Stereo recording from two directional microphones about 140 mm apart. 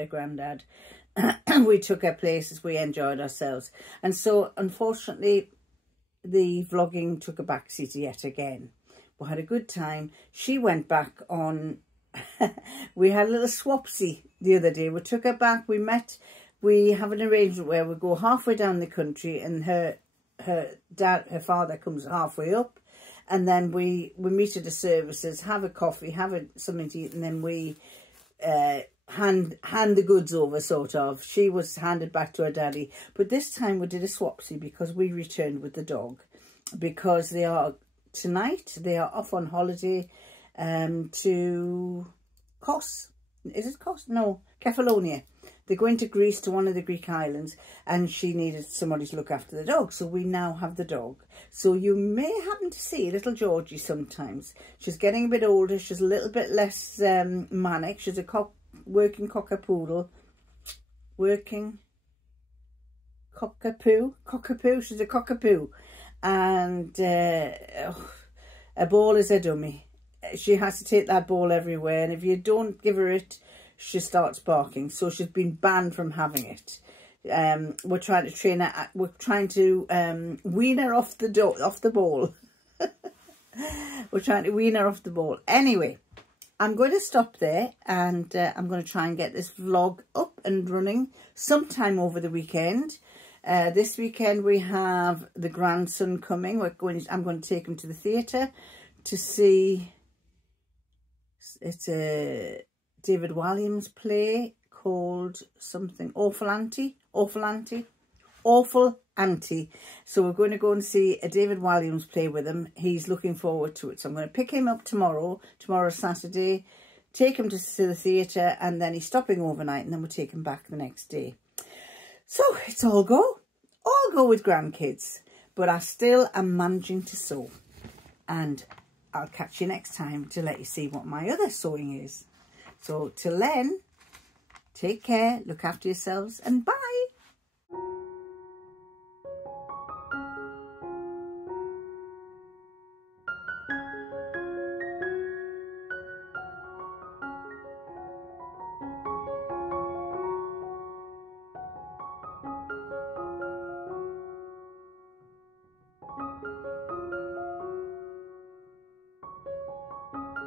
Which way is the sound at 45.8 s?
20° right (ahead or behind).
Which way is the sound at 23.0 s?
15° right (ahead or behind).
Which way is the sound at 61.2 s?
15° right (ahead or behind).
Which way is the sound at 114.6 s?
15° right (ahead or behind).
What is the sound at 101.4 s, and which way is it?
A woman's voice, 15° right (ahead or behind).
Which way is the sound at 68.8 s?
15° right (ahead or behind).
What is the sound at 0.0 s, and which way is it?
Speech, 15° right (ahead or behind).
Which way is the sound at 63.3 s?
15° right (ahead or behind).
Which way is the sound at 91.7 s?
15° right (ahead or behind).